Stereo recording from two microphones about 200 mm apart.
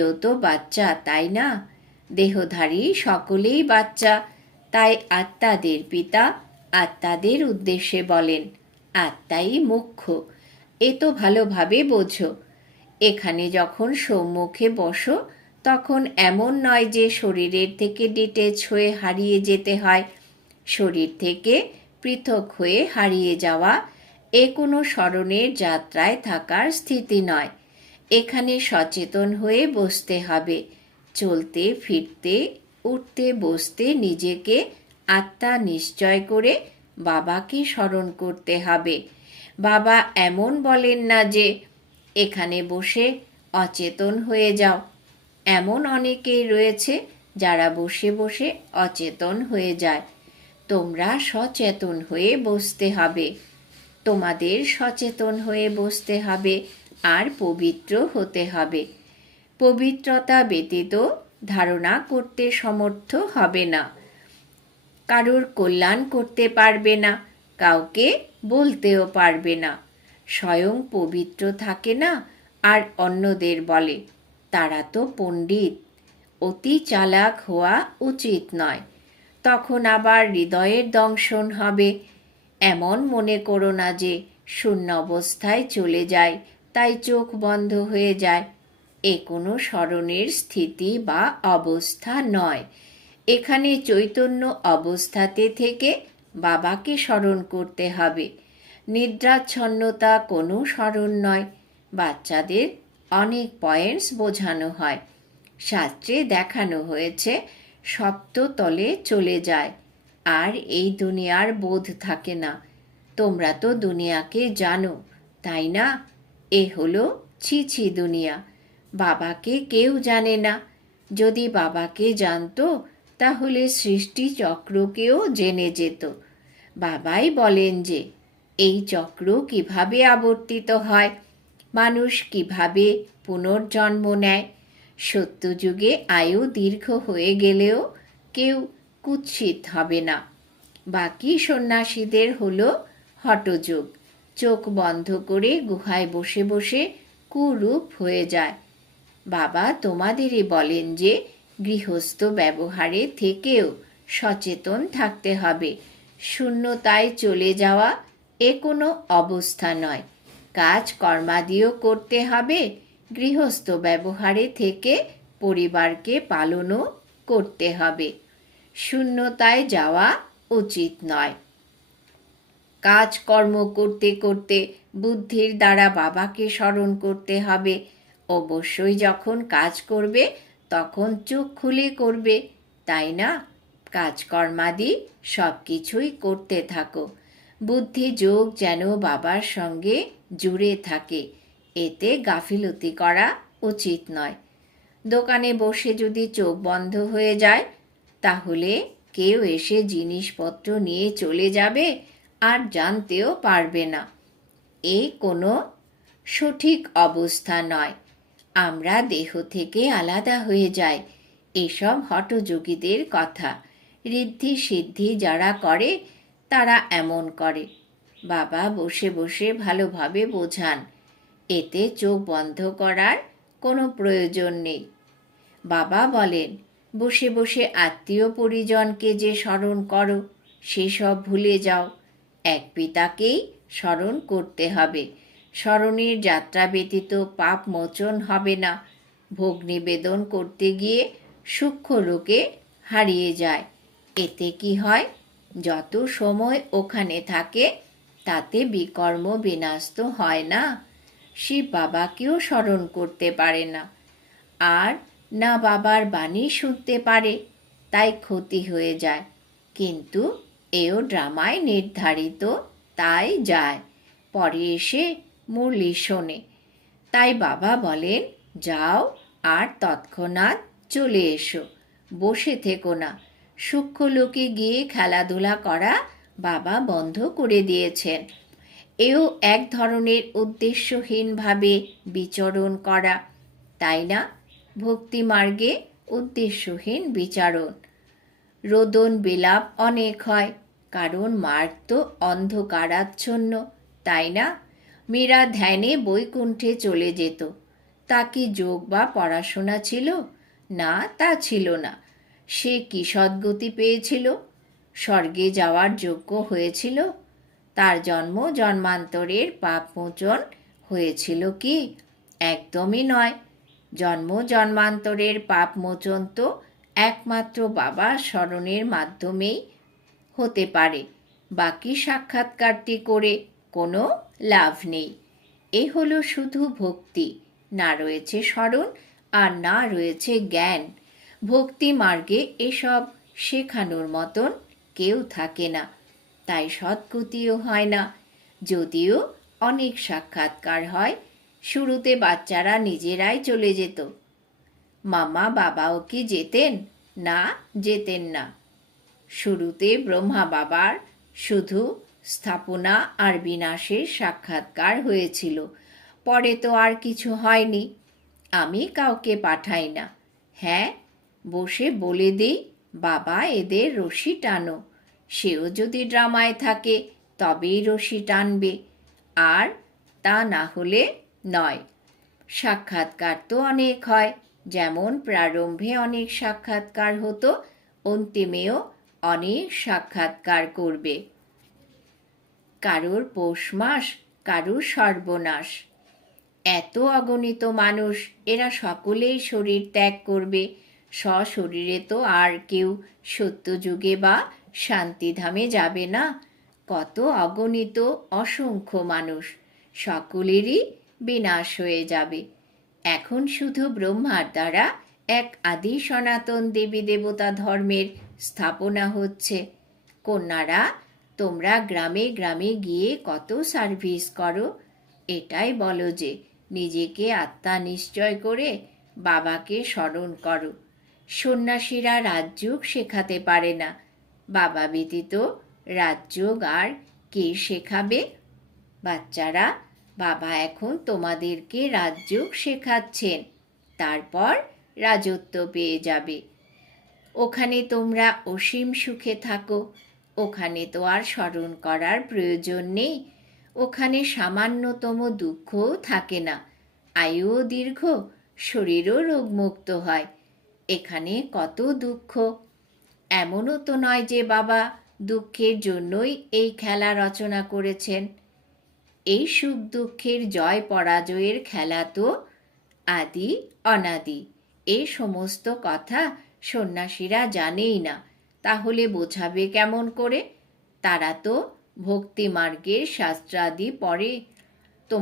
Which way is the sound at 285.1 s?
45° left (ahead or behind).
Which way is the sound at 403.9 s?
45° left (ahead or behind).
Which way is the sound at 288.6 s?
45° left (ahead or behind).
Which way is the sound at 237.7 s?
45° left (ahead or behind).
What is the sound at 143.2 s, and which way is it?
A woman's voice, 45° left (ahead or behind).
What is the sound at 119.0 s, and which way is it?
Speech, 45° left (ahead or behind).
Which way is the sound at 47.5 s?
45° left (ahead or behind).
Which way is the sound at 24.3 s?
45° left (ahead or behind).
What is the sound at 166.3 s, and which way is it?
Speech, 50° left (ahead or behind).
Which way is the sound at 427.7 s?
50° left (ahead or behind).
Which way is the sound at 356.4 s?
45° left (ahead or behind).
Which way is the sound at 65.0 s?
50° left (ahead or behind).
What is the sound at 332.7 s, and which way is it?
Speech, 45° left (ahead or behind).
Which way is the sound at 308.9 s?
50° left (ahead or behind).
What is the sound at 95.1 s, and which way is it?
A woman's voice, 45° left (ahead or behind).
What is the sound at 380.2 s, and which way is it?
Speech, 45° left (ahead or behind).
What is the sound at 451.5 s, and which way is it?
Speech, 45° left (ahead or behind).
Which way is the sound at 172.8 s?
45° left (ahead or behind).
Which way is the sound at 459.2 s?
45° left (ahead or behind).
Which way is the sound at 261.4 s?
45° left (ahead or behind).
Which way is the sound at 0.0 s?
45° left (ahead or behind).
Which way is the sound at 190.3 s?
45° left (ahead or behind).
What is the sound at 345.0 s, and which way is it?
Speech, 50° left (ahead or behind).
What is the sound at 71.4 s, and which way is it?
Speech, 45° left (ahead or behind).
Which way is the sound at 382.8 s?
45° left (ahead or behind).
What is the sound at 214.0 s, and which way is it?
Speech, 45° left (ahead or behind).